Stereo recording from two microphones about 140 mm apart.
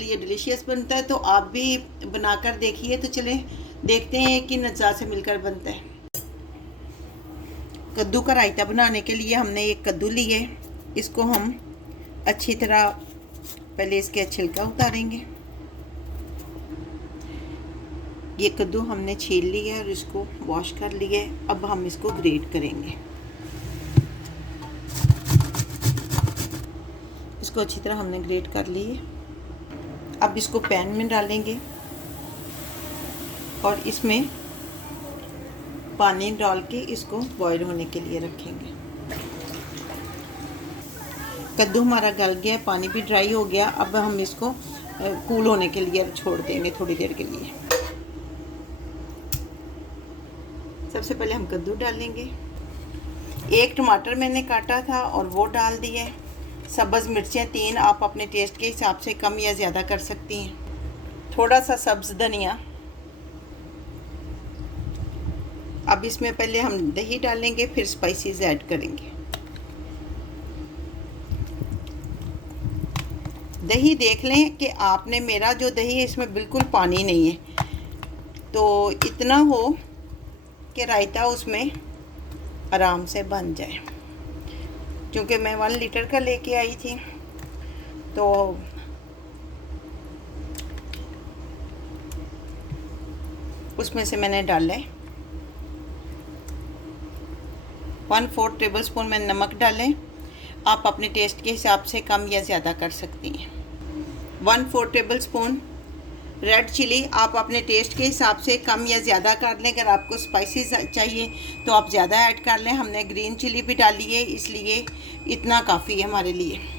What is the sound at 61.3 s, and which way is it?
A woman's voice, 65° left (ahead or behind).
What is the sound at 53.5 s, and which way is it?
A woman's voice, 65° left (ahead or behind).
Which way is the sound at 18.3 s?
45° left (ahead or behind).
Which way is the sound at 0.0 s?
60° left (ahead or behind).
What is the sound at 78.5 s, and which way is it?
Speech, 55° left (ahead or behind).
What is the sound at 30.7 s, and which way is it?
A woman's voice, 45° left (ahead or behind).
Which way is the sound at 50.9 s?
45° left (ahead or behind).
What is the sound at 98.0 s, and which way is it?
A woman's voice, 55° left (ahead or behind).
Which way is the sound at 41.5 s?
60° left (ahead or behind).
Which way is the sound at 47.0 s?
55° left (ahead or behind).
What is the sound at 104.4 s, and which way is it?
A woman's voice, 55° left (ahead or behind).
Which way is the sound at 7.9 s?
65° left (ahead or behind).